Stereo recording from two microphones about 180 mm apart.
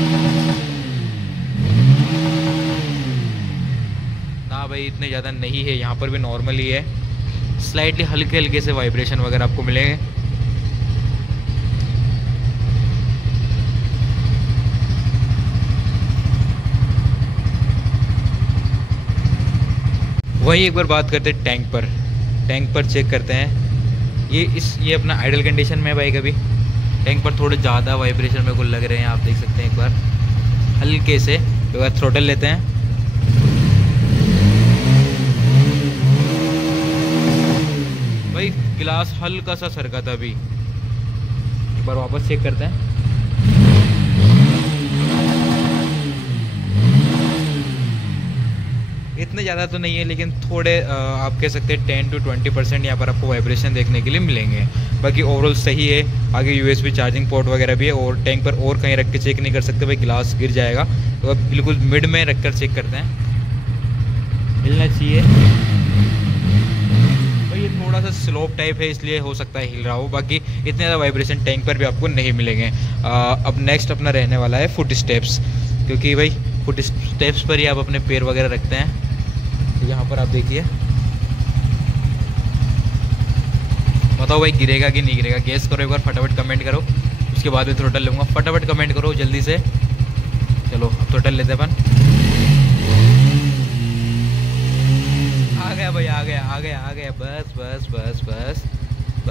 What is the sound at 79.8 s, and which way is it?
Speech, 25° right (ahead or behind).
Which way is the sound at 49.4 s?
5° left (ahead or behind).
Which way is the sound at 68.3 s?
5° right (ahead or behind).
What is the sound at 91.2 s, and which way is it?
A man's voice, 5° right (ahead or behind).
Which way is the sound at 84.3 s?
5° right (ahead or behind).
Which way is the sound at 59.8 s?
Centre (ahead or behind).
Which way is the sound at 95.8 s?
5° right (ahead or behind).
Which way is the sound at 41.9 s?
Centre (ahead or behind).